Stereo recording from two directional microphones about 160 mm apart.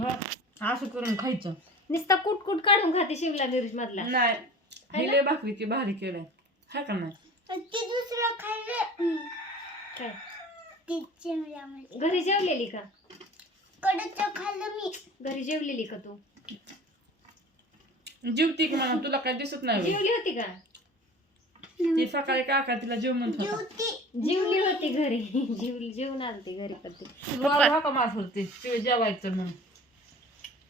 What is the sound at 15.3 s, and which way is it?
A woman's voice, 50° left (ahead or behind).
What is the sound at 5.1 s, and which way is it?
Speech, 90° right.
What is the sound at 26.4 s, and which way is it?
Speech, 25° left (ahead or behind).